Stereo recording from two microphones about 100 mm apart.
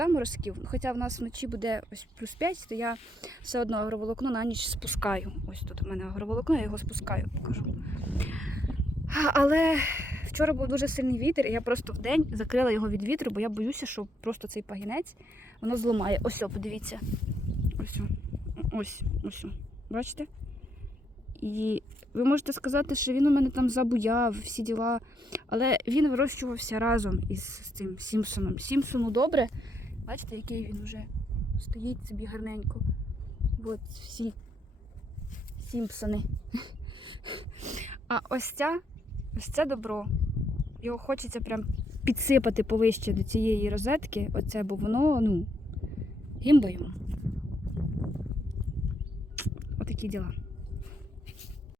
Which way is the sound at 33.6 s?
45° right (ahead or behind).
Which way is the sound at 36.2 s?
50° right (ahead or behind).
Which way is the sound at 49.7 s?
25° right (ahead or behind).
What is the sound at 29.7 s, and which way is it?
Speech, 25° right (ahead or behind).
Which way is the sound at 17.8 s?
15° right (ahead or behind).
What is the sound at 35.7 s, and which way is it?
Speech, 35° right (ahead or behind).